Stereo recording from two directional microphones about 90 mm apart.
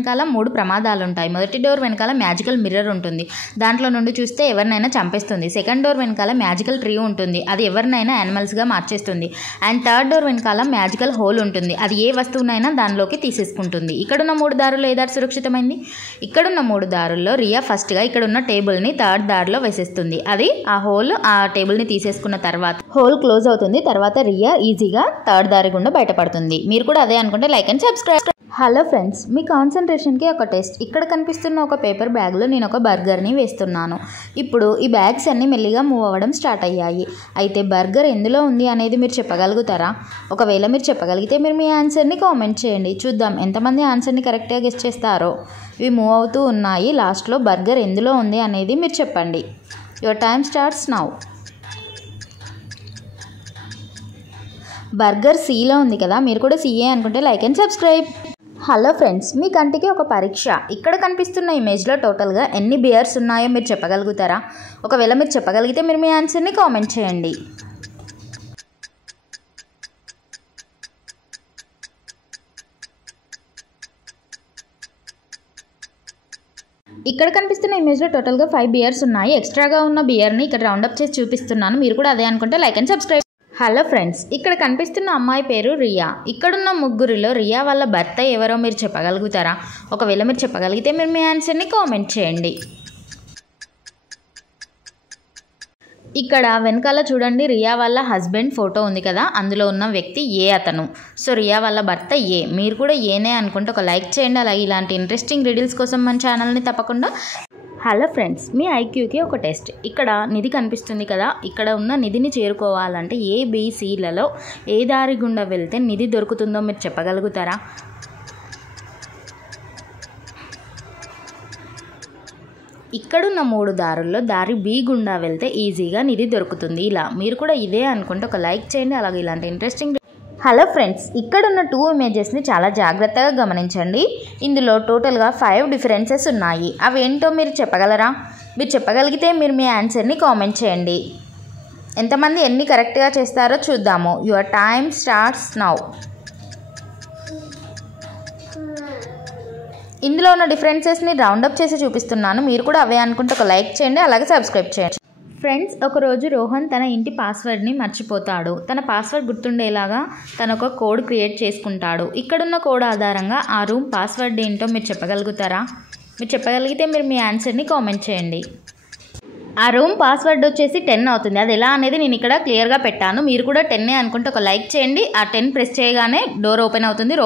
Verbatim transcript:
వెనకాల మూడు ప్రమాదాలు ఉంటాయి. మొదటి డోర్ వెనకాల మ్యాజికల్ మిర్రర్ ఉంటుంది. దాంట్లో నుండి చూస్తే ఎవరినైనా చంపేస్తుంది. సెకండ్ డోర్ వెనకాల మ్యాజికల్ ట్రీ ఉంటుంది. అది ఎవరినైనా యానిమల్స్గా మార్చేస్తుంది. అండ్ థర్డ్ డోర్ వెనకాల మ్యాజికల్ హోల్ ఉంటుంది. అది ఏ వస్తువునైనా దానిలోకి తీసేసుకుంటుంది. ఇక్కడున్న మూడు దారుల్లో ఏ దారి సురక్షితమైంది? ఇక్కడున్న మూడు దారుల్లో రియా ఫస్ట్గా ఇక్కడున్న టేబుల్ని థర్డ్ దారిలో వేసేస్తుంది. అది ఆ హోల్ ఆ టేబుల్ని తీసేసుకున్న తర్వాత హోల్ క్లోజ్ అవుతుంది. తర్వాత రియా ఈజీగా థర్డ్ దారి గుండా బయటపడుతుంది. మీరు కూడా అదే అనుకుంటే like and subscribe. Hello friends, మీ కాన్సన్ట్రేషన్కి ఒక టెస్ట్. ఇక్కడ కనిపిస్తున్న ఒక పేపర్ బ్యాగ్లో నేను ఒక బర్గర్ని వేస్తున్నాను. ఇప్పుడు ఈ బ్యాగ్స్ అన్నీ మెల్లిగా మూవ్ అవ్వడం స్టార్ట్ అయ్యాయి. అయితే బర్గర్ ఎందులో ఉంది అనేది మీరు చెప్పగలుగుతారా? ఒకవేళ మీరు చెప్పగలిగితే మీరు మీ ఆన్సర్ని కామెంట్ చేయండి. చూద్దాం ఎంతమంది ఆన్సర్ని కరెక్ట్గా గెస్ చేస్తారో. ఇవి మూవ్ అవుతూ ఉన్నాయి. లాస్ట్లో బర్గర్ ఎందులో ఉంది అనేది మీరు చెప్పండి. Your time starts now. Burger సీలో ఉంది కదా, మీరు కూడా సీఏ అనుకుంటే like and subscribe. Hello friends, మీ కంటికి ఒక పరీక్ష. ఇక్కడ కనిపిస్తున్న ఇమేజ్లో టోటల్గా ఎన్ని బియర్స్ ఉన్నాయో మీరు చెప్పగలుగుతారా? ఒకవేళ మీరు చెప్పగలిగితే మీరు మీ ఆన్సర్ని కామెంట్ చేయండి. ఇక్కడ కనిపిస్తున్న ఇమేజ్లో టోటల్గా ఫైవ్ బియర్స్ ఉన్నాయి. ఎక్స్ట్రాగా ఉన్న బియర్ని ఇక్కడ రౌండప్ చేసి చూపిస్తున్నాను. మీరు కూడా అదే అనుకుంటే like and subscribe. Hello friends, ఇక్కడ కనిపిస్తున్న అమ్మాయి పేరు రియా. ఇక్కడున్న ముగ్గురిలో రియా వాళ్ళ భర్త ఎవరో మీరు చెప్పగలుగుతారా? ఒకవేళ మీరు చెప్పగలిగితే మీరు మీ ఆన్సర్ని కామెంట్ చేయండి. ఇక్కడ వెనకాల చూడండి, రియా వాళ్ళ హస్బెండ్ ఫోటో ఉంది కదా, అందులో ఉన్న వ్యక్తి ఏ అతను. సో రియా వాళ్ళ భర్త ఏ. మీరు కూడా ఏనే అనుకుంటే ఒక లైక్ చేయండి. అలాగే ఇలాంటి ఇంట్రెస్టింగ్ రీడిల్స్ కోసం మన ఛానల్ని తప్పకుండా. హలో ఫ్రెండ్స్, మీ ఐక్యూకి ఒక టెస్ట్. ఇక్కడ నిధి కనిపిస్తుంది కదా, ఇక్కడ ఉన్న నిధిని చేరుకోవాలంటే ఏబిసిలలో ఏ దారి గుండా వెళ్తే నిధి దొరుకుతుందో మీరు చెప్పగలుగుతారా? ఇక్కడున్న మూడు దారుల్లో దారి బి గుండా వెళ్తే ఈజీగా నిధి దొరుకుతుంది. ఇలా మీరు కూడా ఇదే అనుకుంటే ఒక లైక్ చేయండి. అలాగే ఇలాంటి ఇంట్రెస్టింగ్. హలో ఫ్రెండ్స్, ఇక్కడున్న టూ ఇమేజెస్ని చాలా జాగ్రత్తగా గమనించండి. ఇందులో టోటల్గా ఫైవ్ డిఫరెన్సెస్ ఉన్నాయి. అవి ఏంటో మీరు చెప్పగలరా? మీరు చెప్పగలిగితే మీరు మీ ఆన్సర్ని కామెంట్ చేయండి. ఎంతమంది ఎన్ని కరెక్ట్గా చేస్తారో చూద్దాము. Your time starts now. ఇందులో ఉన్న డిఫరెన్సెస్ని రౌండప్ చేసి చూపిస్తున్నాను. మీరు కూడా అవే అనుకుంటే ఒక లైక్ చేయండి. అలాగే సబ్స్క్రైబ్ చేయండి. ఫ్రెండ్స్, ఒకరోజు రోహన్ తన ఇంటి పాస్వర్డ్ని మర్చిపోతాడు. తన పాస్వర్డ్ గుర్తుండేలాగా తన ఒక కోడ్ క్రియేట్ చేసుకుంటాడు. ఇక్కడున్న కోడ్ ఆధారంగా ఆ రూమ్ పాస్వర్డ్ ఏంటో మీరు చెప్పగలుగుతారా? మీరు చెప్పగలిగితే మీరు మీ ఆన్సర్ని కామెంట్ చేయండి. ఆ రూమ్ పాస్వర్డ్ వచ్చేసి టెన్ అవుతుంది. అది ఎలా అనేది నేను ఇక్కడ క్లియర్గా పెట్టాను. మీరు కూడా టెన్నే అనుకుంటే ఒక లైక్ చేయండి. ఆ టెన్ ప్రెస్ చేయగానే డోర్ ఓపెన్ అవుతుంది.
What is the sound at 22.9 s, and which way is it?
A woman's voice, 40° left (ahead or behind).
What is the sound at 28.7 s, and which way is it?
A woman's voice, 35° left (ahead or behind).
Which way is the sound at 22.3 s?
25° left (ahead or behind).